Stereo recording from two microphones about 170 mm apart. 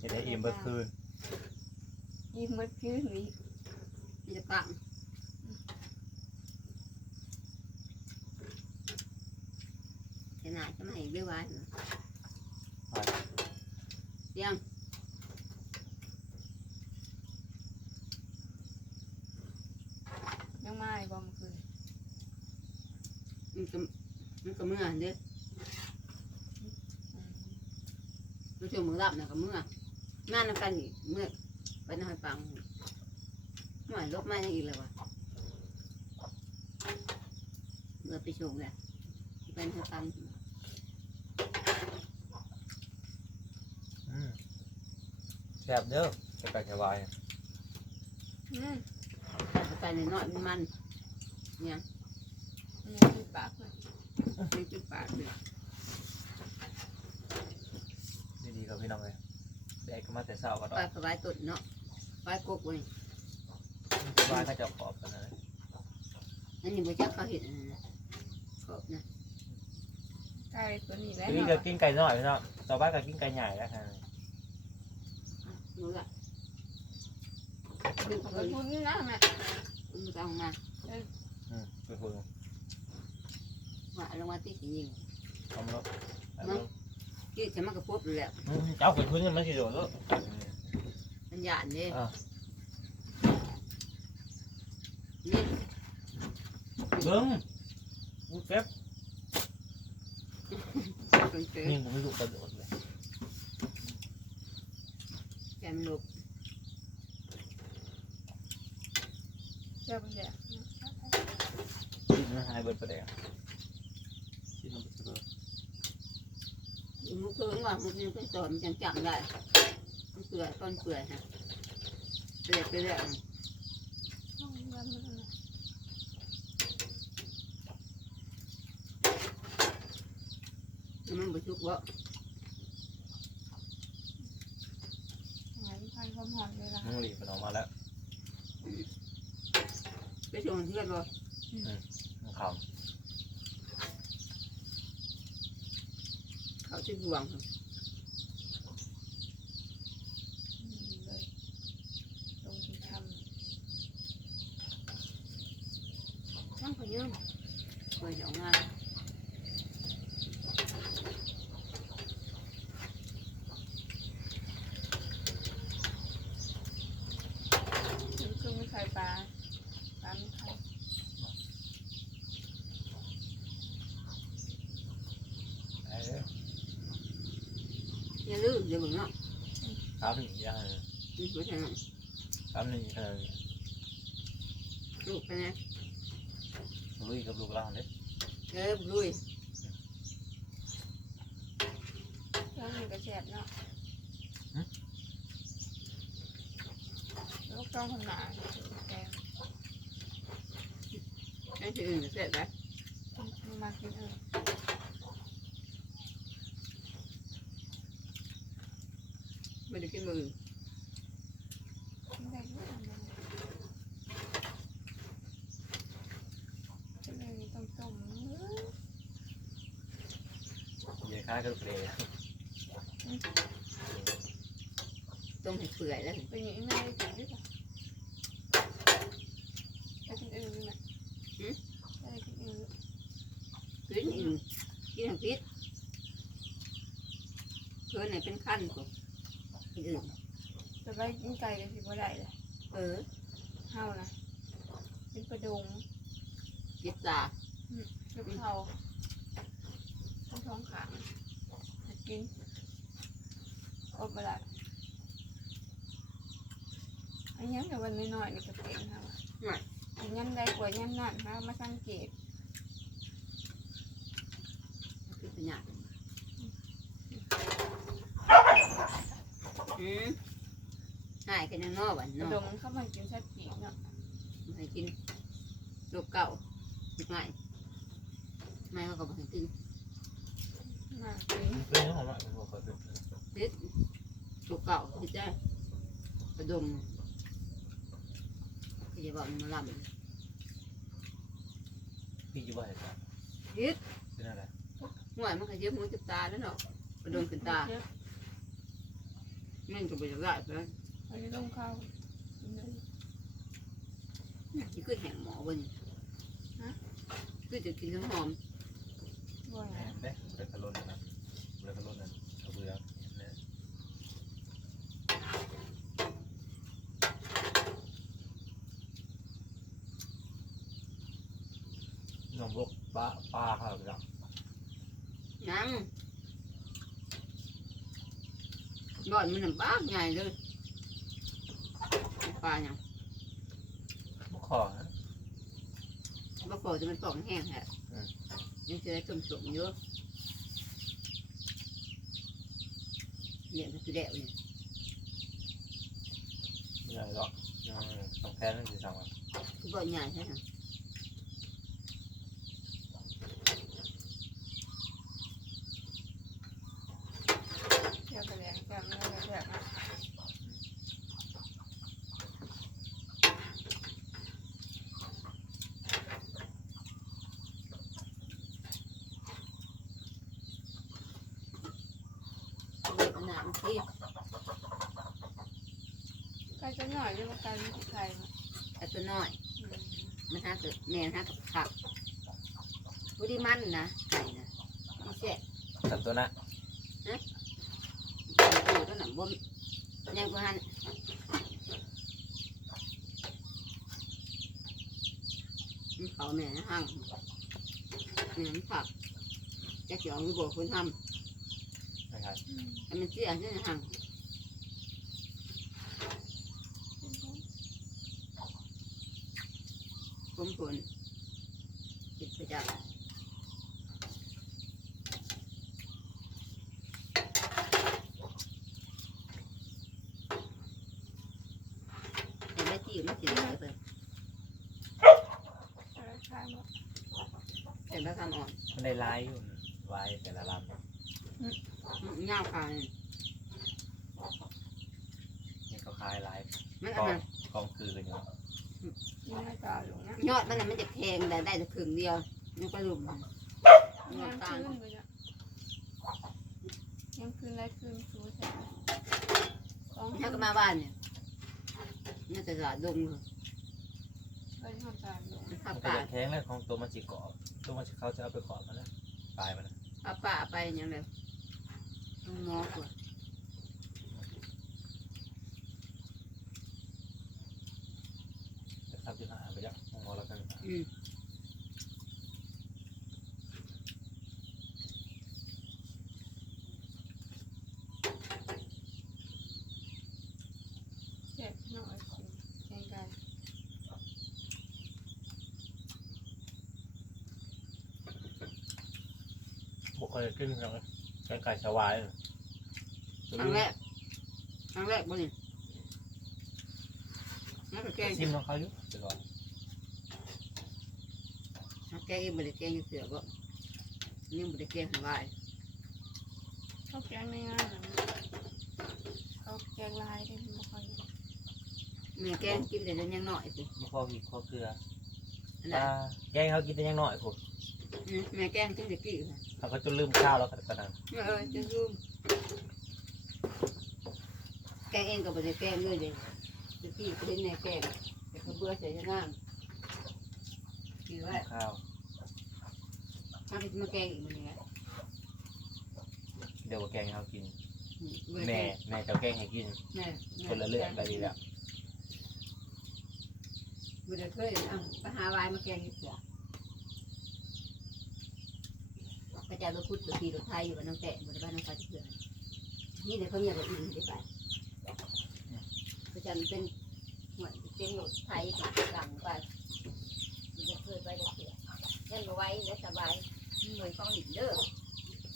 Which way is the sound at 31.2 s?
5° left (ahead or behind).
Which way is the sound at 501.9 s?
Centre (ahead or behind).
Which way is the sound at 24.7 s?
5° left (ahead or behind).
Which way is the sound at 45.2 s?
15° left (ahead or behind).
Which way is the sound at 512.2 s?
Centre (ahead or behind).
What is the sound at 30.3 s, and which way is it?
Speech, 5° left (ahead or behind).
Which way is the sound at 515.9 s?
15° left (ahead or behind).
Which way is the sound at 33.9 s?
5° left (ahead or behind).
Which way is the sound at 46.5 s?
20° left (ahead or behind).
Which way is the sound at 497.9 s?
Centre (ahead or behind).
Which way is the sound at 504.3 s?
Centre (ahead or behind).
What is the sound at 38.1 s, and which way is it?
Speech, centre (ahead or behind).